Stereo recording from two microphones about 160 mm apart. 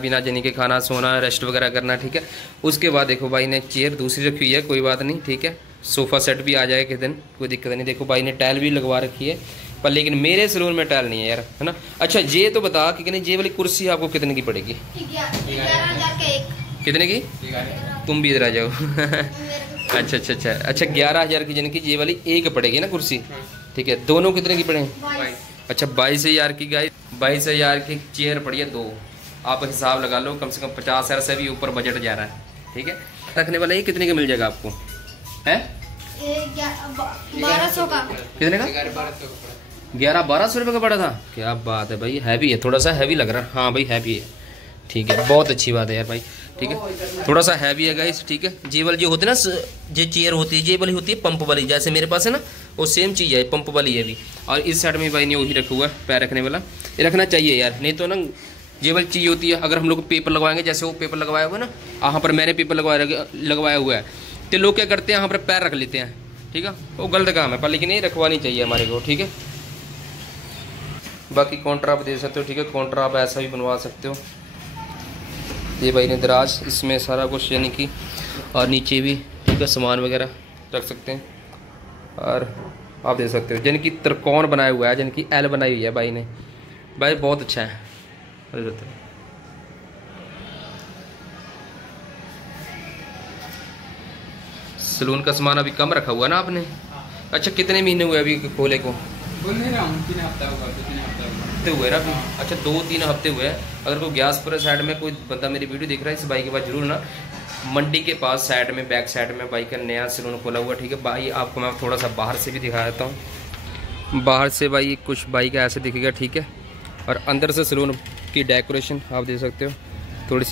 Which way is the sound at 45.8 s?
10° right (ahead or behind).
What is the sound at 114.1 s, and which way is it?
Speech, 20° right (ahead or behind).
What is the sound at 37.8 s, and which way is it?
A man's voice, 15° right (ahead or behind).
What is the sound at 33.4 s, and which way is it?
A man's voice, 20° right (ahead or behind).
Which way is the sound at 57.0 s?
20° right (ahead or behind).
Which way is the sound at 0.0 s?
5° right (ahead or behind).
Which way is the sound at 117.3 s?
20° left (ahead or behind).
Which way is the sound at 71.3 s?
10° left (ahead or behind).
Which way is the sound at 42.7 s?
10° right (ahead or behind).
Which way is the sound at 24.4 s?
25° right (ahead or behind).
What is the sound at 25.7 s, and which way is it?
A man's voice, 10° right (ahead or behind).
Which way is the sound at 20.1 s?
5° right (ahead or behind).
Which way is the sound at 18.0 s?
30° right (ahead or behind).